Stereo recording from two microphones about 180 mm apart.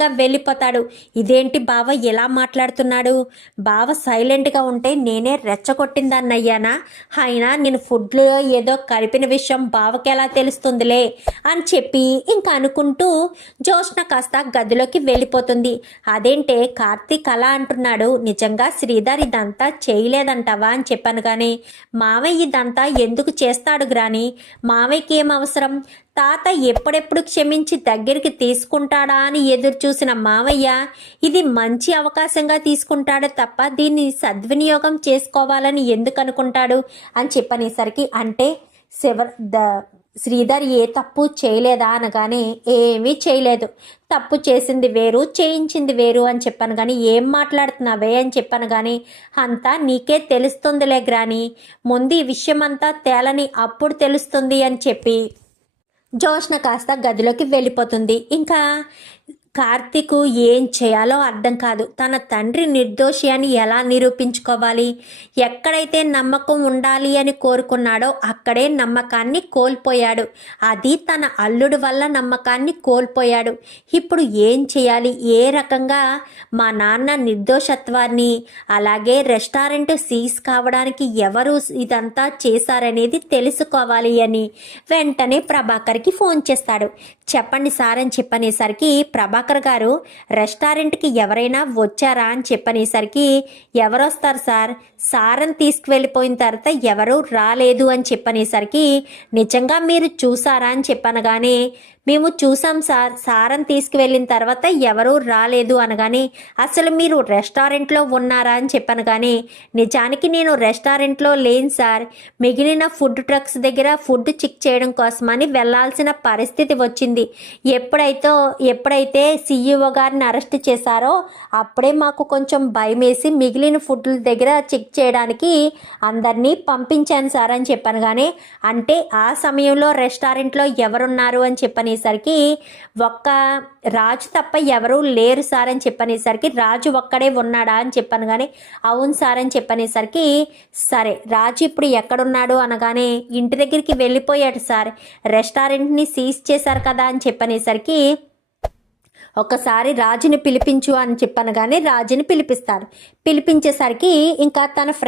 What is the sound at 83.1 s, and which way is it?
Speech, 35° left (ahead or behind).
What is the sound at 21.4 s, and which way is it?
Speech, 75° left (ahead or behind).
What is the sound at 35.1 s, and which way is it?
A woman's voice, 30° left (ahead or behind).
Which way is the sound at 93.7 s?
40° left (ahead or behind).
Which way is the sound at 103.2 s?
50° left (ahead or behind).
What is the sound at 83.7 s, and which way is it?
A woman's voice, 90° left.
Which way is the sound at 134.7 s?
55° left (ahead or behind).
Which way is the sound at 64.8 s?
90° left.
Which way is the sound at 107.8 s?
40° left (ahead or behind).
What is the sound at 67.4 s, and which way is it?
A woman's voice, 45° left (ahead or behind).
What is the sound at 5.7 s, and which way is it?
A woman's voice, 25° left (ahead or behind).